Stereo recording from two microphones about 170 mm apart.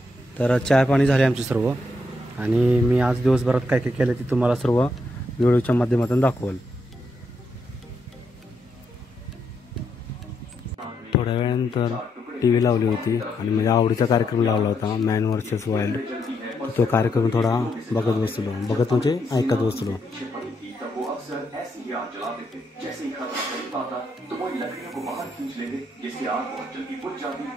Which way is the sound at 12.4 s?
20° left (ahead or behind).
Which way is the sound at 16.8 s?
15° left (ahead or behind).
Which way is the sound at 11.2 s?
30° left (ahead or behind).